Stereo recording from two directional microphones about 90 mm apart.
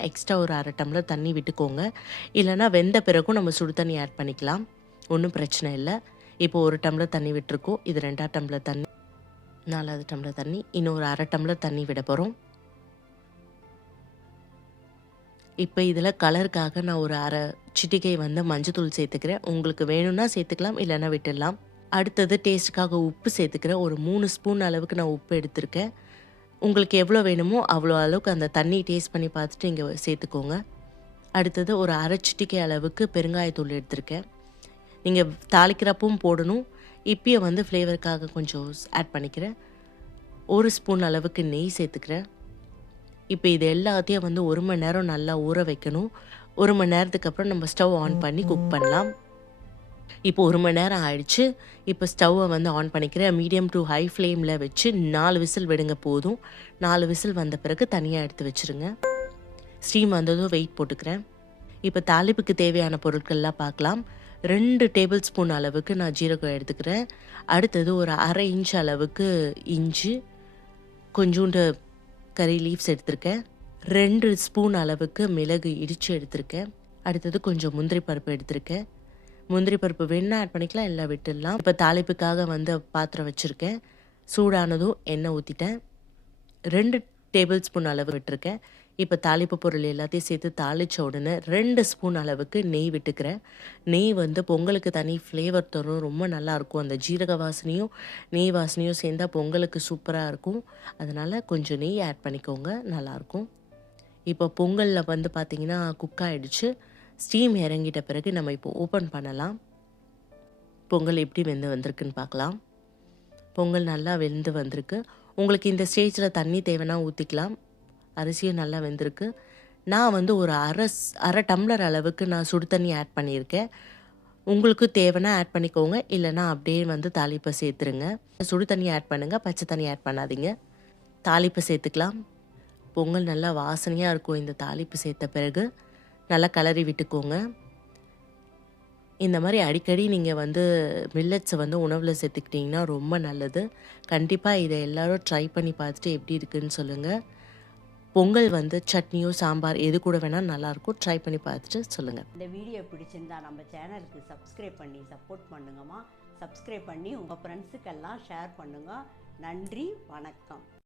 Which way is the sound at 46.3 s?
25° left (ahead or behind).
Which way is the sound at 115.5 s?
30° left (ahead or behind).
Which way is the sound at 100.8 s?
30° left (ahead or behind).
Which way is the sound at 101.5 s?
20° left (ahead or behind).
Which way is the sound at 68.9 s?
20° left (ahead or behind).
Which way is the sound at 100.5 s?
20° left (ahead or behind).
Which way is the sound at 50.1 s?
25° left (ahead or behind).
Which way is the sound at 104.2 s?
30° left (ahead or behind).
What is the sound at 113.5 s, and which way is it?
Speech, 25° left (ahead or behind).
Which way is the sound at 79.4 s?
20° left (ahead or behind).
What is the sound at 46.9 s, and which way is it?
Speech, 35° left (ahead or behind).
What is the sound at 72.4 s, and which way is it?
A woman's voice, 30° left (ahead or behind).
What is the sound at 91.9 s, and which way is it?
Speech, 25° left (ahead or behind).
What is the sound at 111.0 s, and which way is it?
Speech, 30° left (ahead or behind).